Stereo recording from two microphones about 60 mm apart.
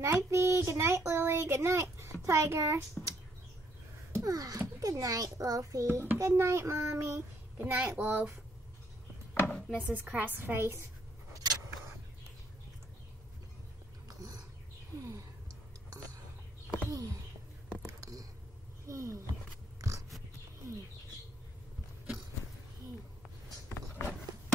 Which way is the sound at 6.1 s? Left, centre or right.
Right.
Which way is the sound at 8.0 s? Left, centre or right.
Right.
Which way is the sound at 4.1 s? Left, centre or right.
Right.